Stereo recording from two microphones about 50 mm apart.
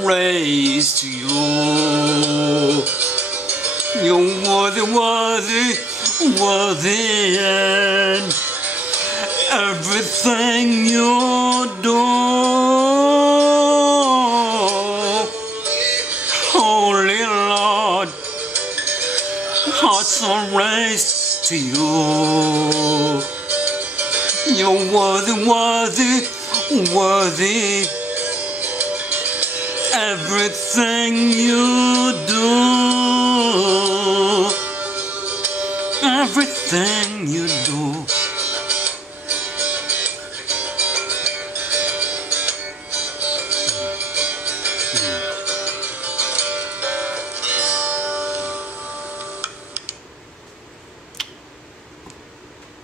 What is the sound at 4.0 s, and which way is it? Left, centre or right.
Music, centre.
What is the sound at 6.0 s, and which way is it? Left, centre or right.
Music, right.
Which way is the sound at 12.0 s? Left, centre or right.
Centre.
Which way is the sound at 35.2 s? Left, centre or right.
Right.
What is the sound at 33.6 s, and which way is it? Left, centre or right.
Music, right.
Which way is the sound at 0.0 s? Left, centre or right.
Centre.